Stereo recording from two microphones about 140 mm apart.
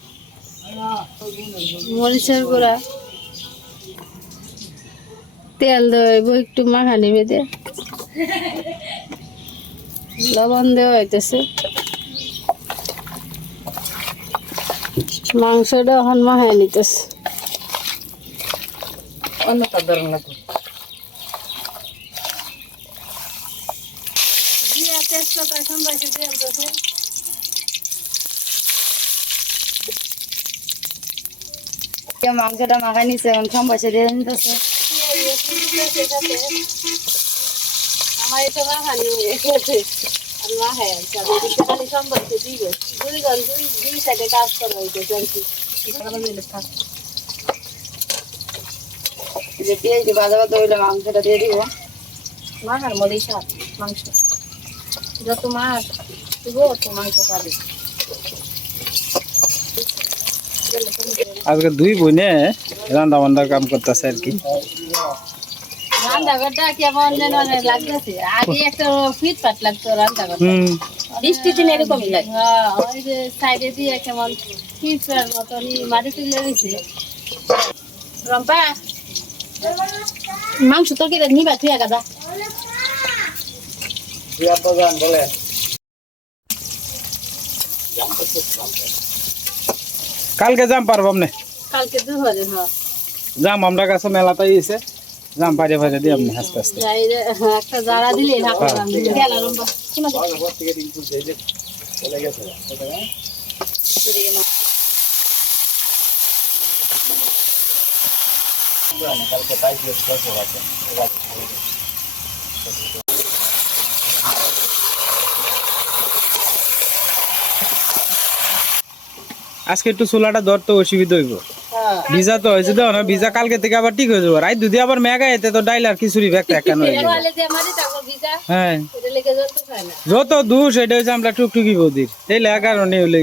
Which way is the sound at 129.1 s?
15° left (ahead or behind).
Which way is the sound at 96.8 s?
20° left (ahead or behind).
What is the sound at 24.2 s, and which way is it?
Water, 5° right (ahead or behind).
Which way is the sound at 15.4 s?
40° left (ahead or behind).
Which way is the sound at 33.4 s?
65° left (ahead or behind).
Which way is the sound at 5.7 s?
90° left.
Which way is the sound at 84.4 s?
75° left (ahead or behind).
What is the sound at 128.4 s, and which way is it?
A man's voice, centre (ahead or behind).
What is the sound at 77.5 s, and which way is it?
Water, centre (ahead or behind).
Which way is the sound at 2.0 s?
40° left (ahead or behind).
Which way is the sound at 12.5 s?
10° left (ahead or behind).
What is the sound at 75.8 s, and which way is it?
Speech, centre (ahead or behind).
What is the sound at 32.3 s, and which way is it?
Speech, 45° left (ahead or behind).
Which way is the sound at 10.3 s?
65° left (ahead or behind).